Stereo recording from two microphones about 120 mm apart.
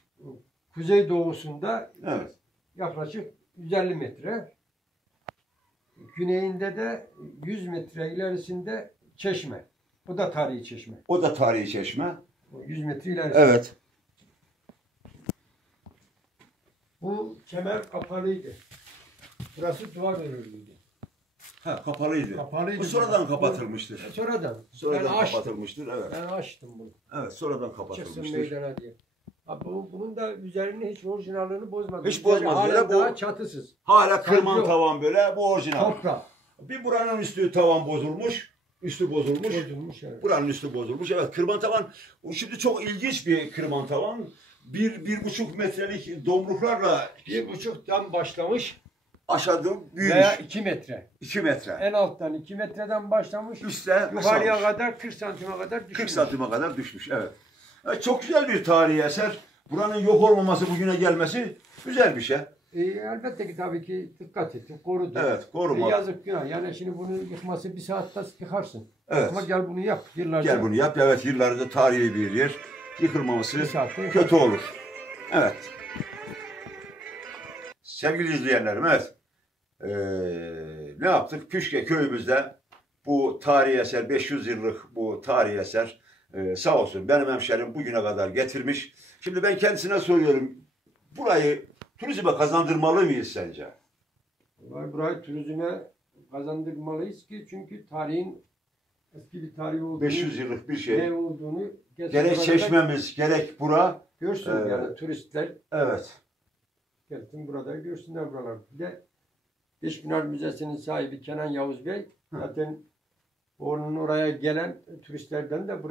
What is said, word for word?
kuzeydoğusunda evet. yaklaşık yüz elli metre. Güneyinde de yüz metre ilerisinde Çeşme. O da tarihi çeşme. O da tarihi çeşme. yüz metre ilerisinde. Evet. Bu kemer kapalıydı. Burası duvar örülüydü. Ha kapalıydı. Kapalıydı. Bu sonradan kapatılmıştır. Sonradan. Sonradan ben kapatılmıştır. Evet. Ben açtım bunu. Evet, sonradan kapatılmıştır. Çıksın meydana diye. Ha, bu, bunun da üzerine hiç orijinalliğini bozmadı. Hiç bozmadı. Hala daha bu, çatısız. Hala kırman Sanki tavan böyle. Bu orijinal. Toprak. Bir buranın üstü tavan bozulmuş. Üstü bozulmuş. Bozulmuş evet. Buranın üstü bozulmuş. Evet, kırman tavan. Şimdi çok ilginç bir kırman tavan. Bir, bir buçuk metrelik domruklarla. Bir buçuktan başlamış. Aşağıdan büyümüş. Veya iki metre. iki metre. En alttan iki metreden başlamış. Üstte yukarıya kadar kırk santime kadar düşmüş. kırk santime kadar düşmüş. Evet. Yani çok güzel bir tarihi eser. Buranın yok olmaması, bugüne gelmesi güzel bir şey. E, elbette ki tabii ki dikkat ettim, korudu. Evet, koruma. E, yazık günah. Yani şimdi bunu yıkması bir saatte yıkarsın. Evet. Ama gel bunu yap. Yıllarca. Gel bunu yap. Evet, yıllarca tarihi bir yer. Yıkılmaması kötü olur. Evet. Sevgili izleyenlerim, evet. Ee, ne yaptık? Püşke köyümüzde bu tarihi eser, beş yüz yıllık bu tarihi eser e, sağ olsun benim hemşerim bugüne kadar getirmiş. Şimdi ben kendisine soruyorum. Burayı turizme kazandırmalı mıyız sence? Burayı turizme kazandırmalıyız ki çünkü tarihin eski bir tarih olduğunu, beş yüz yıllık bir şey. Ne olduğunu gerek çeşmemiz, gerek bura görsün ee, yani turistler. Evet. Gelsin burada görsünler buralar. Bir de Beşpınar Müzesi'nin sahibi Kenan Yavuz Bey zaten onun oraya gelen turistlerden de buraya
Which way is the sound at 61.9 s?
25° left (ahead or behind).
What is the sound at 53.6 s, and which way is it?
A man's voice, 5° right (ahead or behind).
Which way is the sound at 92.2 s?
20° right (ahead or behind).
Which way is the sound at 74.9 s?
5° right (ahead or behind).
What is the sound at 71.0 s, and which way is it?
A man's voice, 10° left (ahead or behind).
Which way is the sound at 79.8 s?
15° right (ahead or behind).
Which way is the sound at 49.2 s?
25° right (ahead or behind).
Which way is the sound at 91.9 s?
5° right (ahead or behind).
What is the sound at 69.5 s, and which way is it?
Speech, 10° right (ahead or behind).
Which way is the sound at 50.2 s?
5° right (ahead or behind).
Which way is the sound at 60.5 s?
20° left (ahead or behind).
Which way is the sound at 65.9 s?
30° right (ahead or behind).